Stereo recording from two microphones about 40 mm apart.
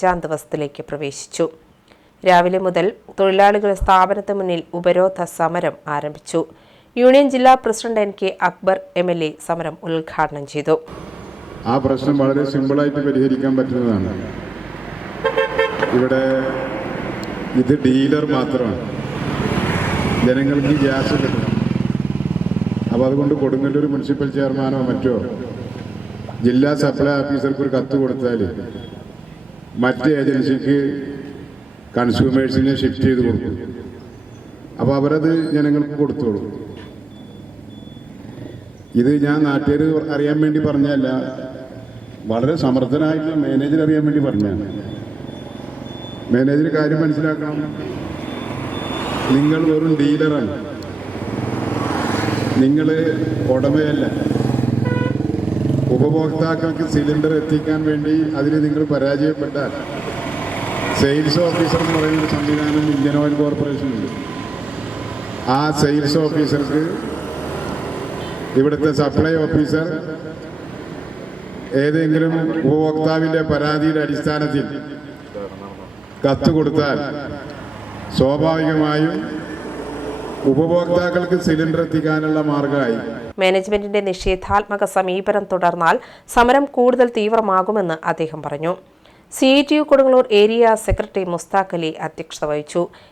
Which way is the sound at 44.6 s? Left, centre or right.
Left.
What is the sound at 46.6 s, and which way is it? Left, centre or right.
A man's voice, centre.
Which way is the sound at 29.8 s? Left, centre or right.
Centre.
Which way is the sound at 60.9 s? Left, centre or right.
Centre.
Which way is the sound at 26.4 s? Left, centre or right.
Centre.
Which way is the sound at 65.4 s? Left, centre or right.
Centre.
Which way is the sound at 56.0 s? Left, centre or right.
Centre.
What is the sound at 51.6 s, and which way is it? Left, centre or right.
Vehicle, left.